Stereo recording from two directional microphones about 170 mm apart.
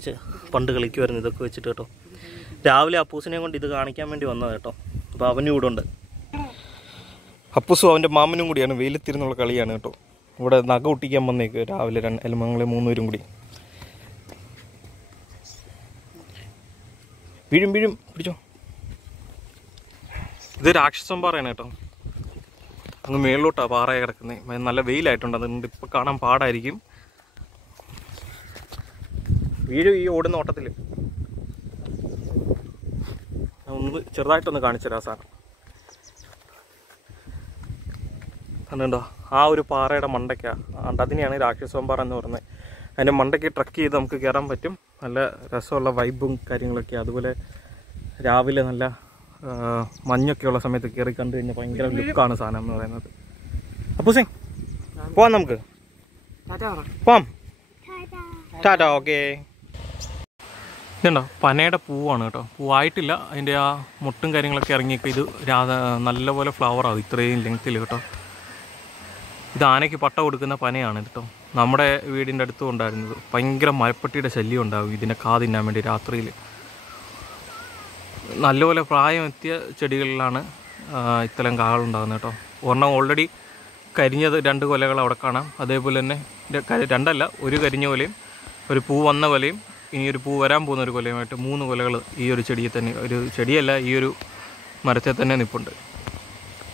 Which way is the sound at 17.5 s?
10° right (ahead or behind).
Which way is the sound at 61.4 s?
5° left (ahead or behind).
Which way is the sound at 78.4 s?
5° left (ahead or behind).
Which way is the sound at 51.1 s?
30° right (ahead or behind).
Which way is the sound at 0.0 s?
5° left (ahead or behind).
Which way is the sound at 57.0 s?
Centre (ahead or behind).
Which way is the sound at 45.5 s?
15° right (ahead or behind).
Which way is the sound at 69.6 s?
Centre (ahead or behind).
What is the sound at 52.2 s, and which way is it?
Speech, 15° right (ahead or behind).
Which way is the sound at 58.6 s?
Centre (ahead or behind).